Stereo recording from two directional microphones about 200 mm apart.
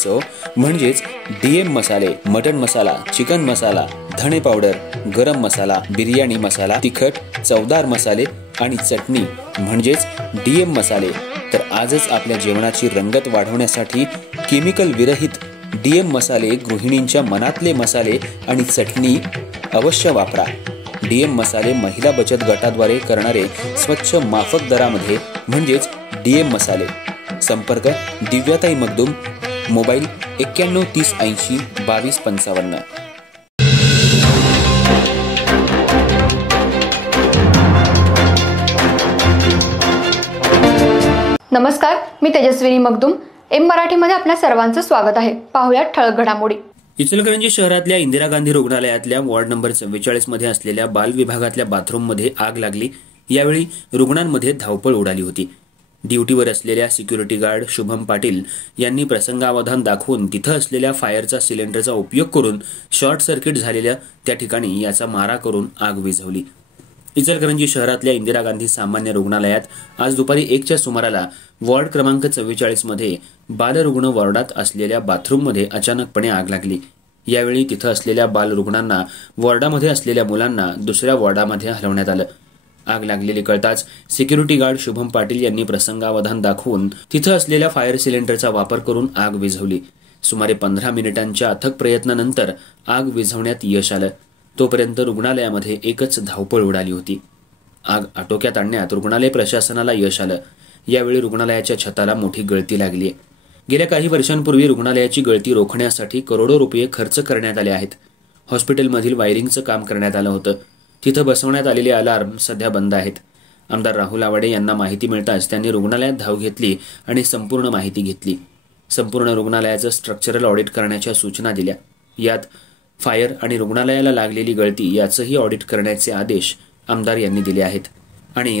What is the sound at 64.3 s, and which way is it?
Speech, 30° left (ahead or behind).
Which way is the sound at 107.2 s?
30° left (ahead or behind).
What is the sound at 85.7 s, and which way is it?
Speech, 30° left (ahead or behind).